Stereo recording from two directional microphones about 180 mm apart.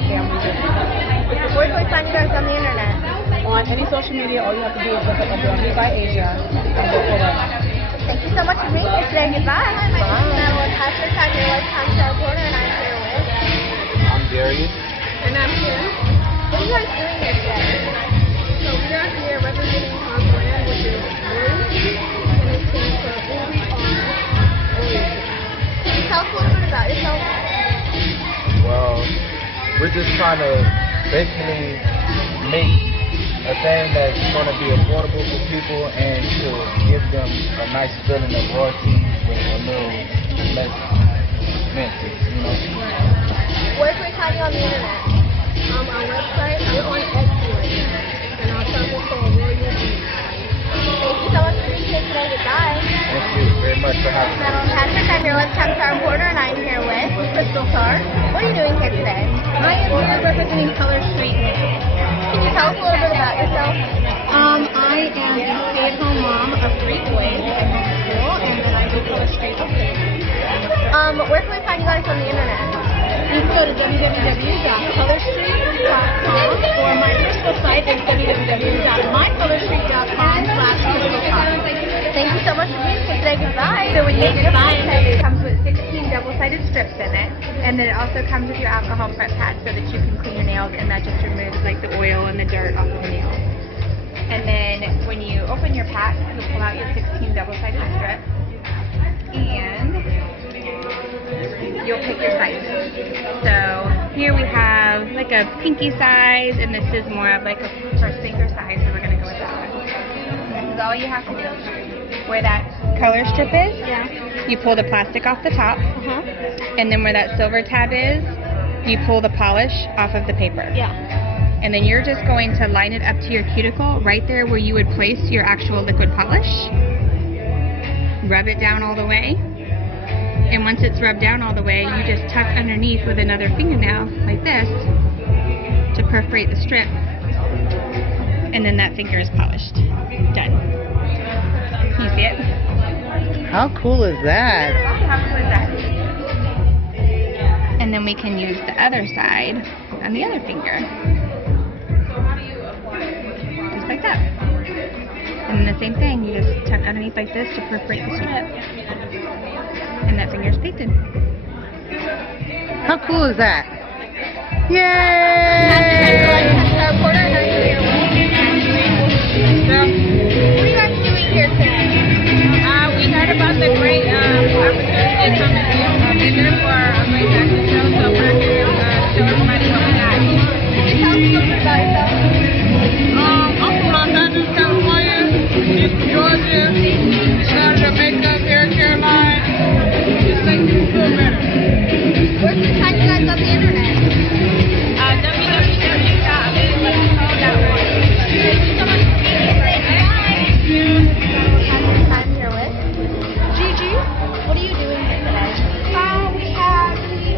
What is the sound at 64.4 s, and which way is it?
Music, 20° right (ahead or behind).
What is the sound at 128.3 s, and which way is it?
Speech, 60° right (ahead or behind).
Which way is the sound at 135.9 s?
55° right (ahead or behind).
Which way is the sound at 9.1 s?
10° left (ahead or behind).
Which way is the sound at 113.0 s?
45° right (ahead or behind).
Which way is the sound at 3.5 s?
15° right (ahead or behind).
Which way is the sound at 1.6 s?
10° left (ahead or behind).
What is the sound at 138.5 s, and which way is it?
A woman's voice, 45° right (ahead or behind).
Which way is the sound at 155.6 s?
45° right (ahead or behind).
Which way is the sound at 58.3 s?
15° left (ahead or behind).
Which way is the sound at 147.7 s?
40° right (ahead or behind).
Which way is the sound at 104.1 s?
35° right (ahead or behind).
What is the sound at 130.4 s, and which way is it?
Speech, 60° right (ahead or behind).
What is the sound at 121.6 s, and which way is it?
Speech, 60° right (ahead or behind).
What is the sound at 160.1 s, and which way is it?
A woman's voice, 45° right (ahead or behind).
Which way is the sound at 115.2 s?
55° right (ahead or behind).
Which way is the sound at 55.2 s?
10° left (ahead or behind).